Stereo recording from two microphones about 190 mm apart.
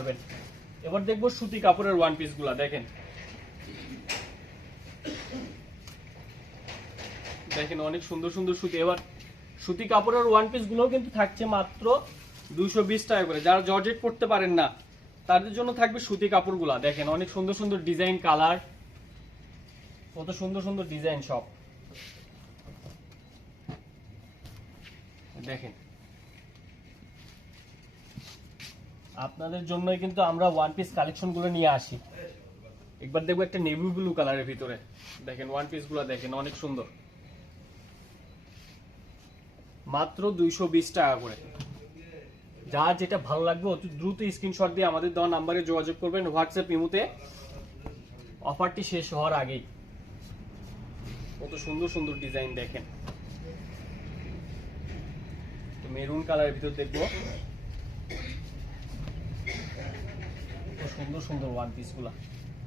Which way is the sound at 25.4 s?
10° right (ahead or behind).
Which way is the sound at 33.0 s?
15° right (ahead or behind).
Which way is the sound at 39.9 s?
15° right (ahead or behind).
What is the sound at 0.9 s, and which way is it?
A man's voice, 15° right (ahead or behind).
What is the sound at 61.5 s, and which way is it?
Speech, 10° right (ahead or behind).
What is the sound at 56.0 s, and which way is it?
Speech, 15° right (ahead or behind).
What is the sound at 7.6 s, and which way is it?
A man's voice, 5° right (ahead or behind).